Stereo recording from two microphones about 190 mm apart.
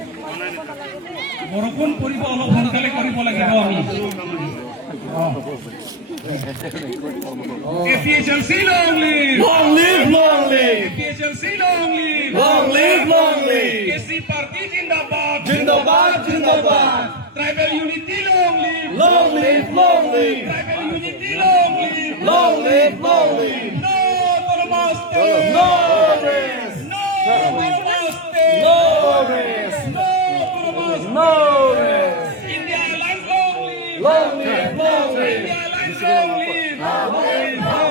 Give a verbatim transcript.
বৰষুণ পৰিব অলপ সোনকালে কৰিব লাগিব আমি A P H L C long live long live long live A P H L C long live long live long live K C Party jindabad jindabad jindabad Tribal unity long live long live long live Tribal unity long live long live long live No Namaste no rest no Namaste no rest no Namaste no rest India land long live long live long live India land long live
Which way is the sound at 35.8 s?
55° right (ahead or behind).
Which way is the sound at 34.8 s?
50° right (ahead or behind).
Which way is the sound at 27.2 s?
40° right (ahead or behind).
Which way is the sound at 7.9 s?
60° right (ahead or behind).